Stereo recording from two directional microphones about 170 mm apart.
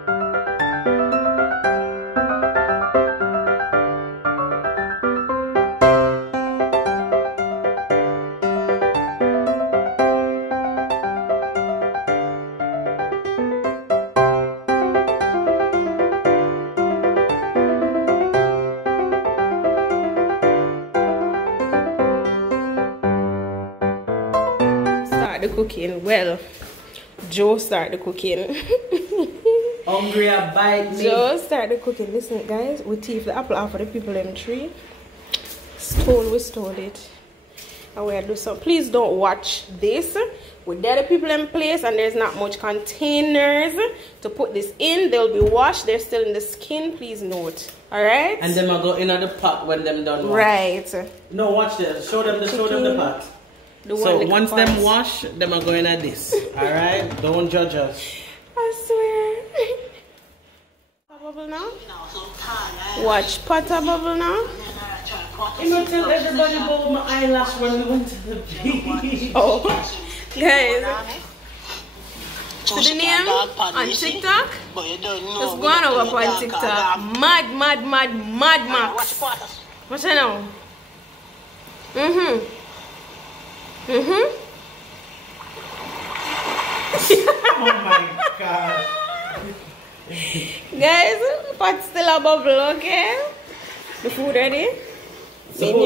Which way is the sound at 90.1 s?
10° right (ahead or behind).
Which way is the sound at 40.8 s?
10° left (ahead or behind).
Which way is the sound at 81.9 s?
5° right (ahead or behind).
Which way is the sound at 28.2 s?
10° left (ahead or behind).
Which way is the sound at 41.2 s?
Centre (ahead or behind).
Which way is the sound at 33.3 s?
5° right (ahead or behind).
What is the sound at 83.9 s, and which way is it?
A woman's voice, 5° right (ahead or behind).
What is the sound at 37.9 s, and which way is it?
A woman's voice, centre (ahead or behind).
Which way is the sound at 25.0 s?
Centre (ahead or behind).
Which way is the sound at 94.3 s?
10° right (ahead or behind).